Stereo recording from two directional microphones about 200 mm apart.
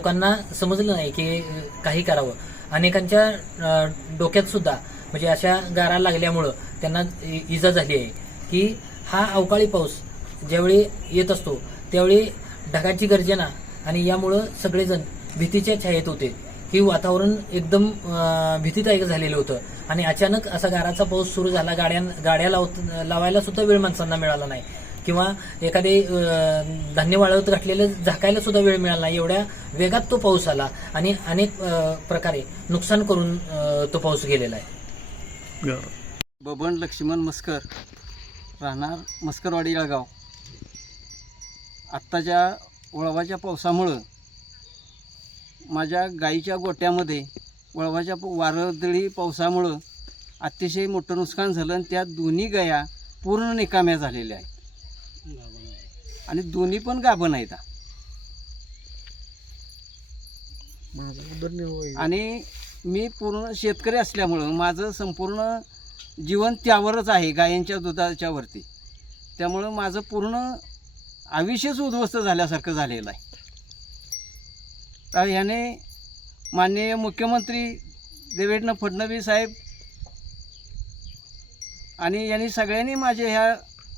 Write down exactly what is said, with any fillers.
लोकांना समजलं नाही की काही करावं. अनेकांच्या डोक्यात सुद्धा म्हणजे अशा गारा लागल्यामुळं त्यांना इजा झाली आहे की हा अवकाळी पाऊस ज्यावेळी येत असतो त्यावेळी ढगाची गर्जना आणि यामुळं सगळेजण भीतीच्या छायेत होते की वातावरण एकदम भीतीदायक झालेलं होतं. आणि अचानक असा गाराचा पाऊस सुरू झाला. गाड्या गाड्या लावत लावायला सुद्धा वेळ माणसांना मिळाला नाही किंवा एखादे धान्य वाळवत घातलेलं झाकायला सुद्धा वेळ मिळाला नाही. एवढ्या वेगात तो पाऊस आला आणि अनेक प्रकारे नुकसान करून तो पाऊस गेलेला आहे. बबन लक्ष्मण मस्कर, राहणार मस्करवाडी गाव. आत्ताच्या वळवाच्या पावसामुळं माझ्या गाईच्या गोट्यामध्ये वळवाच्या वारदळी पावसामुळं अतिशय मोठं नुकसान झालं आणि त्या दोन्ही गाया पूर्ण निकाम्या झालेल्या आहेत आणि दोन्ही पण गाभण आहेत. आणि मी पूर्ण शेतकरी असल्यामुळं माझं संपूर्ण जीवन त्यावरच आहे, गायांच्या दुधाच्या वरती. त्यामुळं माझं पूर्ण आयुष्यच उद्ध्वस्त झाल्यासारखं झालेलं आहे. तर ह्याने माननीय मुख्यमंत्री देवेंद्र फडणवीस साहेब आणि यांनी सगळ्यांनी माझे ह्या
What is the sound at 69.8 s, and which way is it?
Speech, 10° right (ahead or behind).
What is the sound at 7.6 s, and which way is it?
Speech, 10° left (ahead or behind).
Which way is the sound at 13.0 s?
10° right (ahead or behind).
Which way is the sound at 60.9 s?
60° right (ahead or behind).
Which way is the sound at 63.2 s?
15° right (ahead or behind).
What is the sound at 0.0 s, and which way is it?
Speech, 10° left (ahead or behind).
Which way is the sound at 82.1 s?
10° right (ahead or behind).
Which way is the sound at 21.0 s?
10° left (ahead or behind).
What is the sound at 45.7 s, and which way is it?
Speech, 10° right (ahead or behind).